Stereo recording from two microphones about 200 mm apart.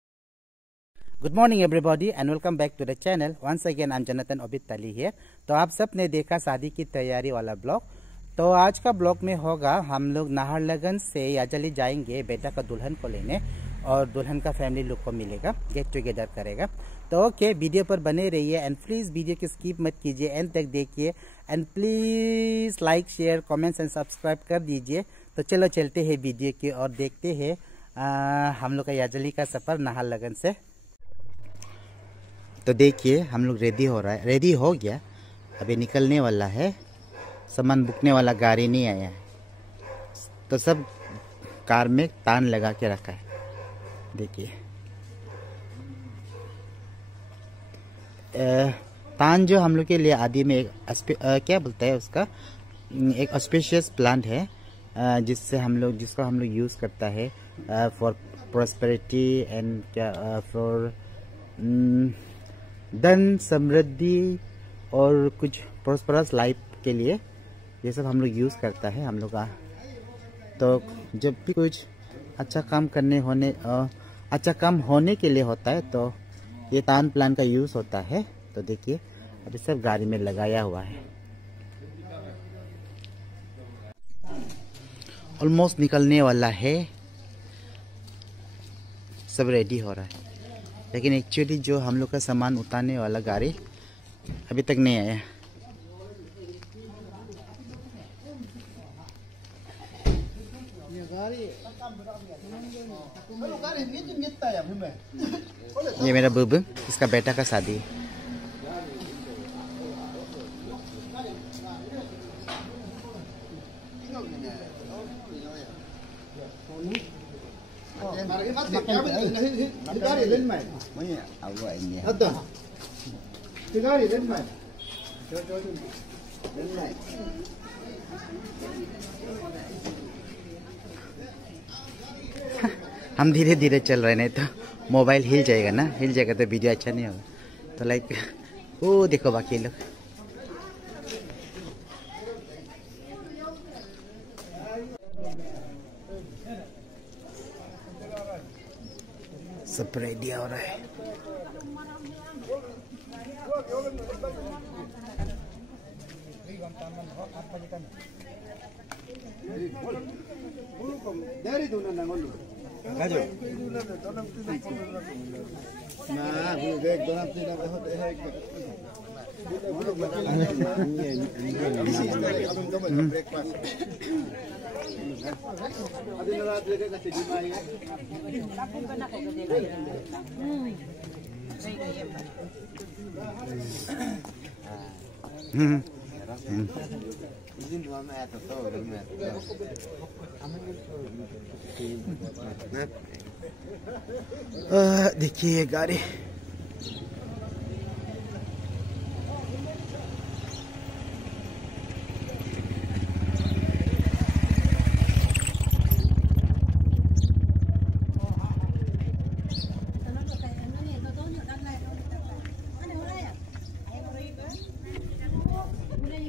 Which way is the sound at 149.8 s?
15° right (ahead or behind).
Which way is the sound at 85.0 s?
5° right (ahead or behind).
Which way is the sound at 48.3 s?
10° right (ahead or behind).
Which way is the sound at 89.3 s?
Centre (ahead or behind).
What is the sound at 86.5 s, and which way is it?
Speech, 5° right (ahead or behind).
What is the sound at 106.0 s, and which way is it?
Speech, 5° right (ahead or behind).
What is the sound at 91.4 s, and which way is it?
A woman's voice, 15° right (ahead or behind).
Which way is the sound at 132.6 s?
5° right (ahead or behind).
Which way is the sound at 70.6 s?
15° left (ahead or behind).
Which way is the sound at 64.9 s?
10° left (ahead or behind).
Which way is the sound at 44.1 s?
10° right (ahead or behind).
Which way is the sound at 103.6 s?
15° right (ahead or behind).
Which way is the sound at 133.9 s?
Centre (ahead or behind).